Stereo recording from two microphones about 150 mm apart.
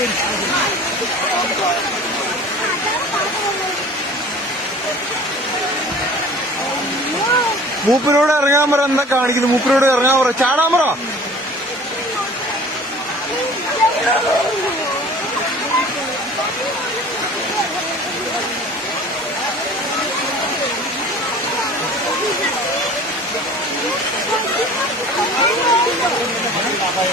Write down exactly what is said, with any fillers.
മൂപ്പിനോട് ഇറങ്ങാൻ പറ. എന്താ കാണിക്കുന്നു? മൂപ്പിനോട് ഇറങ്ങാൻ പറ. ചാടാൻ പറ.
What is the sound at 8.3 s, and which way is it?
A man's voice, 15° right (ahead or behind).